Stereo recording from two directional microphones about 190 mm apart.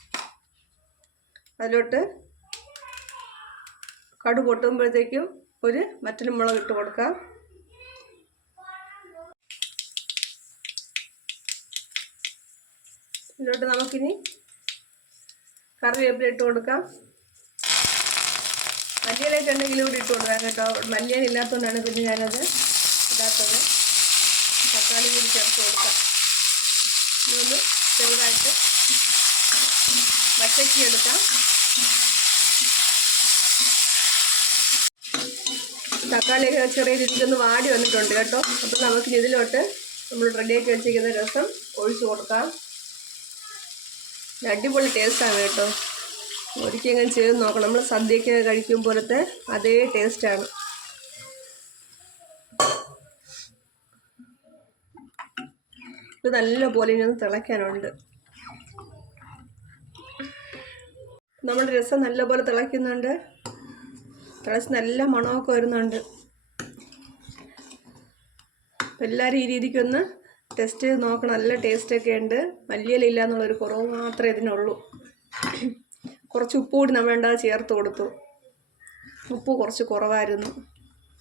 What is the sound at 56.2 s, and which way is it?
Speech, 55° right (ahead or behind).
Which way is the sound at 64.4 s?
50° right (ahead or behind).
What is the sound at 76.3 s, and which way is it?
Speech, 50° right (ahead or behind).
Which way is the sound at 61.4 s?
45° right (ahead or behind).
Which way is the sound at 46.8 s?
60° right (ahead or behind).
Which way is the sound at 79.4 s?
50° right (ahead or behind).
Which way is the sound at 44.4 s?
60° right (ahead or behind).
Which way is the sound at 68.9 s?
50° right (ahead or behind).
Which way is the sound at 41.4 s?
50° right (ahead or behind).